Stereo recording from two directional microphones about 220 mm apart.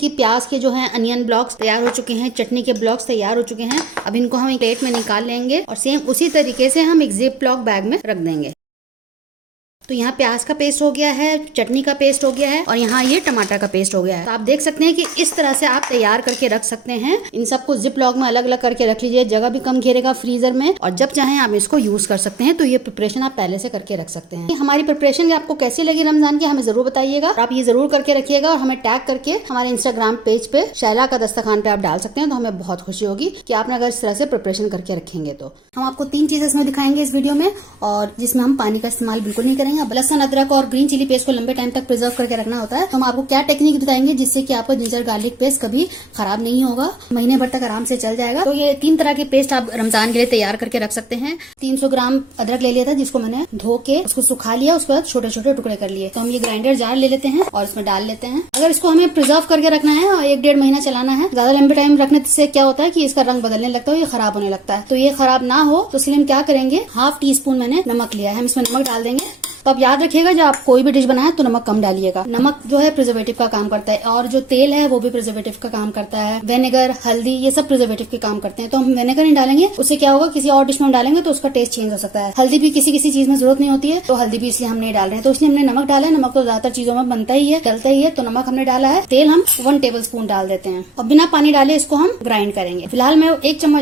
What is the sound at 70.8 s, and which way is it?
A woman's voice, 25° right (ahead or behind).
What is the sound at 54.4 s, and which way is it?
A child's voice, 30° right (ahead or behind).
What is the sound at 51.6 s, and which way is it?
A child's voice, 30° right (ahead or behind).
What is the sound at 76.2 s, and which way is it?
A woman's voice, 30° right (ahead or behind).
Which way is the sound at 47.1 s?
15° right (ahead or behind).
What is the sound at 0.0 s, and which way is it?
A woman's voice, 25° right (ahead or behind).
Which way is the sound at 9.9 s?
40° right (ahead or behind).